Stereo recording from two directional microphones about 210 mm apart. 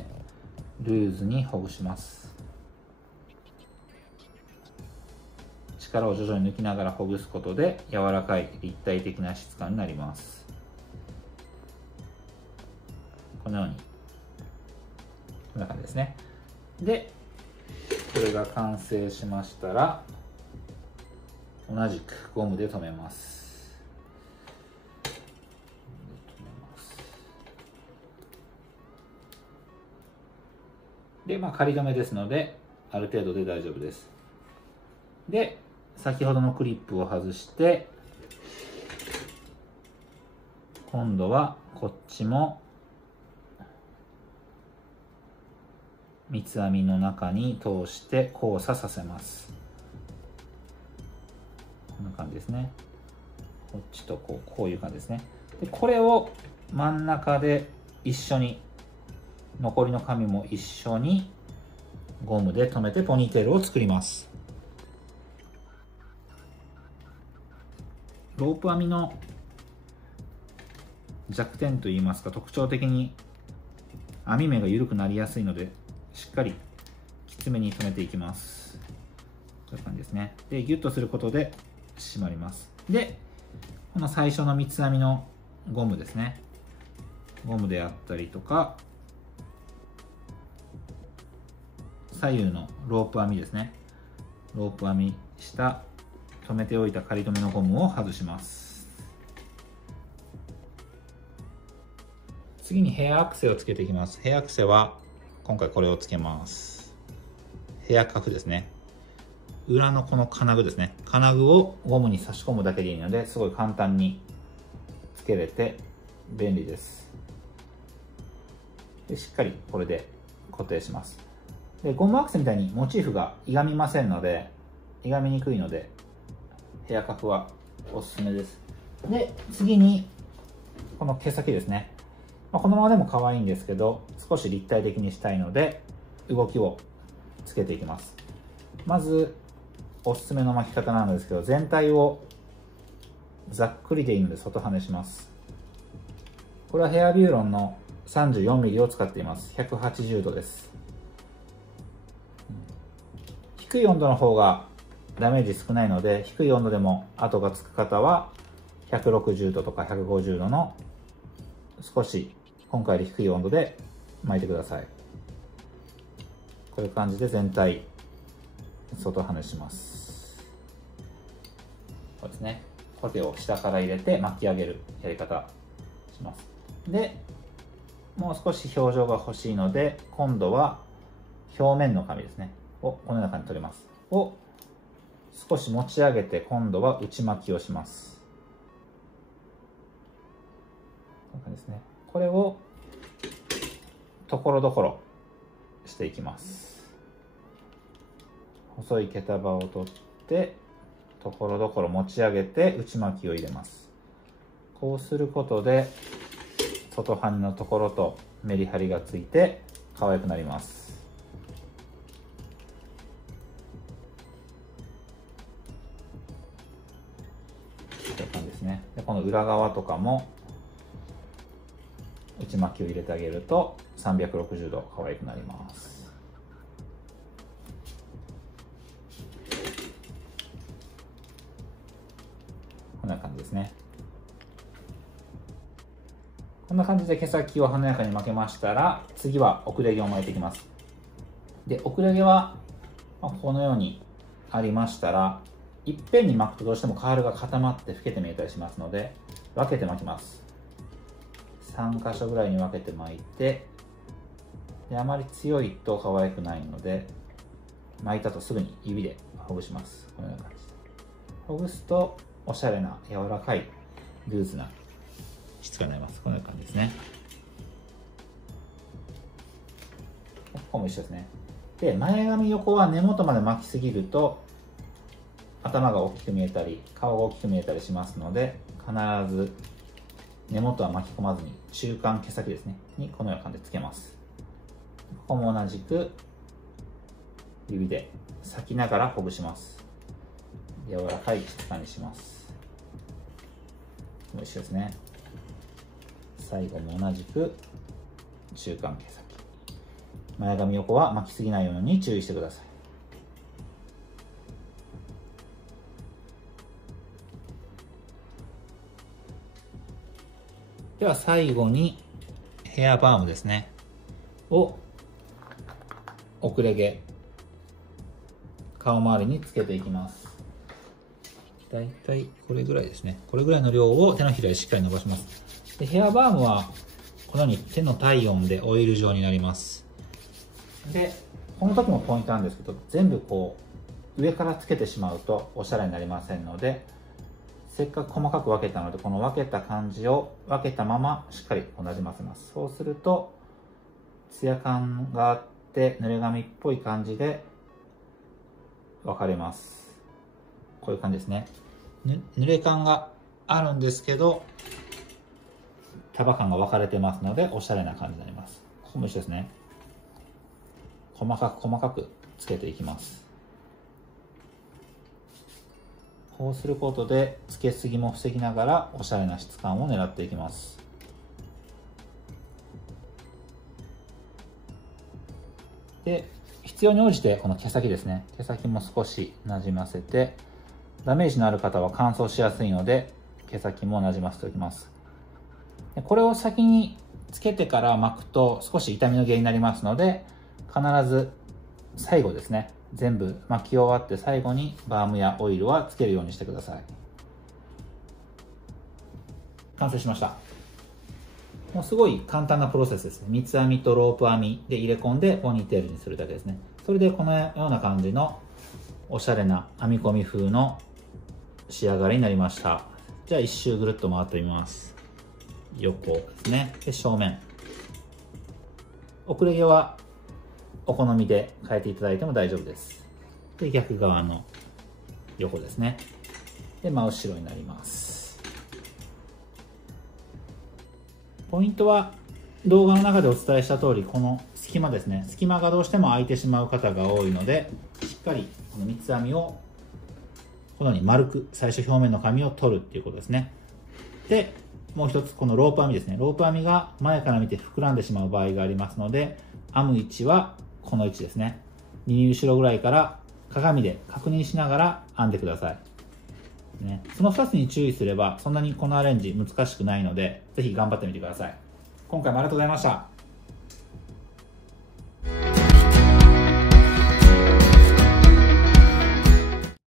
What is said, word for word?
ルーズにほぐします。力を徐々に抜きながらほぐすことで柔らかい立体的な質感になります。このようにこんな感じですね。でこれが完成しましたら同じくゴムで留めます。で、まあ、仮止めですのである程度で大丈夫です。で先ほどのクリップを外して今度はこっちも三つ編みの中に通して交差させます。こんな感じですね。こっちとこう、こういう感じですね。でこれを真ん中で一緒に残りの紙も一緒にゴムで留めてポニーテールを作ります。ロープ編みの弱点といいますか特徴的に編み目が緩くなりやすいのでしっかりきつめに留めていきます。こういう感じですね。でギュッとすることで締まります。でこの最初の三つ編みのゴムですね、ゴムであったりとか左右のロープ編みですね、ロープ編みした留めておいた仮留めのゴムを外します。次にヘアアクセをつけていきます。ヘアアクセは今回これをつけます。ヘアカフですね。裏のこの金具ですね。金具をゴムに差し込むだけでいいのですごい簡単につけれて便利です。でしっかりこれで固定します。でゴムアクセみたいにモチーフがいがみませんのでいがみにくいのでヘアカフはおすすめです。で次にこの毛先ですね、まあ、このままでも可愛いんですけど少し立体的にしたいので動きをつけていきます。まずおすすめの巻き方なんですけど全体をざっくりでいいので外跳ねします。これはヘアビューロンの さんじゅうよんミリ を使っています。ひゃくはちじゅうどです。低い温度の方がダメージ少ないので低い温度でも跡がつく方はひゃくろくじゅうどとかひゃくごじゅうどの少し今回より低い温度で巻いてください。こういう感じで全体外跳ねします。こうですね。コテを下から入れて巻き上げるやり方します。でもう少し表情が欲しいので今度は表面の紙ですねをこの中に取ります。を少し持ち上げて今度は内巻きをします。こんな感じですね。これをところどころしていきます。細い毛束を取ってところどころ持ち上げて内巻きを入れます。こうすることで外はねのところとメリハリがついて可愛くなります。こういう感じですね。でこの裏側とかも内巻きを入れてあげるとさんびゃくろくじゅうど可愛くなります。こんな感じですね。こんな感じで毛先を華やかに巻けましたら次は遅れ毛を巻いていきます。で遅れ毛はこのように ありましたら、いっぺんに巻くとどうしてもカールが固まって老けて見えたりしますので、分けて巻きます。さんかしょぐらいに分けて巻いて、であまり強いと可愛くないので、巻いたとすぐに指でほぐします。このような感じでほぐすとおしゃれな柔らかいルーズな質感になります。このような感じですね。ここも一緒ですね。で、前髪横は根元まで巻きすぎると頭が大きく見えたり顔が大きく見えたりしますので、必ず根元は巻き込まずに中間毛先ですねにこのような感じでつけます。ここも同じく指で裂きながらほぐします。柔らかい質感にします。もう一緒ですね。最後も同じく中間毛先。前髪横は巻きすぎないように注意してください。では最後にヘアバームですねを遅れ毛顔周りにつけていきます。だいたいこれぐらいですね。これぐらいの量を手のひらでしっかり伸ばします。でヘアバームはこのように手の体温でオイル状になります。でこの時もポイントなんですけど、全部こう上からつけてしまうとおしゃれになりませんので、せっかく細かく分けたので、この分けた感じを分けたまましっかりなじませます。そうするとツヤ感があって濡れ髪っぽい感じで分かれます。こういう感じですね。濡れ感があるんですけど束感が分かれてますのでおしゃれな感じになります。ここも一緒ですね。細かく細かくつけていきます。こうすることでつけすぎも防ぎながらおしゃれな質感を狙っていきます。で必要に応じてこの毛先ですね、毛先も少しなじませて、ダメージのある方は乾燥しやすいので毛先もなじませておきます。でこれを先につけてから巻くと少し痛みの原因になりますので、必ず最後ですね、全部巻き終わって最後にバームやオイルはつけるようにしてください。完成しました。もうすごい簡単なプロセスですね。三つ編みとロープ編みで入れ込んでポニーテールにするだけですね。それでこのような感じのおしゃれな編み込み風の仕上がりになりました。じゃあ一周ぐるっと回ってみます。横ですね。で正面。遅れ毛はお好みで変えていただいても大丈夫です。で逆側の横ですね。で真後ろになります。ポイントは動画の中でお伝えした通り、この隙間ですね。隙間がどうしても空いてしまう方が多いので、しっかりこの三つ編みをこのように丸く最初表面の紙を取るっていうことですね。でもう一つこのロープ編みですね。ロープ編みが前から見て膨らんでしまう場合がありますので、編む位置はこの位置ですね。に後ろぐらいから鏡で確認しながら編んでください。ね、そのふたつに注意すればそんなにこのアレンジ難しくないので、ぜひ頑張ってみてください。今回もありがとうございました。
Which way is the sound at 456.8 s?
30° right (ahead or behind).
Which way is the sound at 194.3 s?
15° right (ahead or behind).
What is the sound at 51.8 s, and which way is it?
Speech, centre (ahead or behind).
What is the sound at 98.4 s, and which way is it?
Music, 15° right (ahead or behind).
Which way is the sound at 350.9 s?
15° right (ahead or behind).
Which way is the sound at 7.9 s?
20° right (ahead or behind).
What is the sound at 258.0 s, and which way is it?
Speech, 15° right (ahead or behind).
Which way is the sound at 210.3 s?
15° right (ahead or behind).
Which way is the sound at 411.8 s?
25° right (ahead or behind).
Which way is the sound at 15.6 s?
25° right (ahead or behind).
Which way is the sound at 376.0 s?
25° right (ahead or behind).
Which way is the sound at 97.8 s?
15° right (ahead or behind).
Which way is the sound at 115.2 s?
15° right (ahead or behind).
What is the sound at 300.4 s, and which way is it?
Speech, 20° right (ahead or behind).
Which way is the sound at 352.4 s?
30° right (ahead or behind).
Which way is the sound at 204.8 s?
15° right (ahead or behind).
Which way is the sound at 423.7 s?
30° right (ahead or behind).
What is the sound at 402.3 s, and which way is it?
Speech, 30° right (ahead or behind).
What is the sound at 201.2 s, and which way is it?
Speech, 15° right (ahead or behind).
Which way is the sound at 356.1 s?
35° right (ahead or behind).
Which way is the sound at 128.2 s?
Centre (ahead or behind).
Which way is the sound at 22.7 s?
Centre (ahead or behind).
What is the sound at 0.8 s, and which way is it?
Speech, 15° right (ahead or behind).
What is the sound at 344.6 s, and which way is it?
Speech, 15° right (ahead or behind).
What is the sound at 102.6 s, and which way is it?
Speech, 30° right (ahead or behind).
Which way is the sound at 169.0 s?
15° right (ahead or behind).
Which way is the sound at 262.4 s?
15° right (ahead or behind).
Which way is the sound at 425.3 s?
30° right (ahead or behind).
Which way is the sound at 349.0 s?
15° right (ahead or behind).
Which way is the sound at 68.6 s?
15° right (ahead or behind).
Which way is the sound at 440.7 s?
35° right (ahead or behind).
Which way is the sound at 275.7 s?
25° right (ahead or behind).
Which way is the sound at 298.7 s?
20° right (ahead or behind).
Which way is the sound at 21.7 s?
20° right (ahead or behind).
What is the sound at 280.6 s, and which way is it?
Speech, 20° right (ahead or behind).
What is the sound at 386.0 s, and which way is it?
Speech, 15° right (ahead or behind).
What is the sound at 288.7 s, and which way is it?
Speech, 20° right (ahead or behind).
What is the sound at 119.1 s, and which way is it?
Speech, 15° right (ahead or behind).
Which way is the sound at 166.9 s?
20° right (ahead or behind).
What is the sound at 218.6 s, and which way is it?
Music, 15° right (ahead or behind).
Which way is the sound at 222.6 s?
15° right (ahead or behind).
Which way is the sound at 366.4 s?
25° right (ahead or behind).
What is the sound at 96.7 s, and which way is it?
Speech, 5° right (ahead or behind).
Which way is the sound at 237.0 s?
15° right (ahead or behind).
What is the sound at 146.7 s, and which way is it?
Speech, 15° right (ahead or behind).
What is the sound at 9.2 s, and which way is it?
Speech, 15° right (ahead or behind).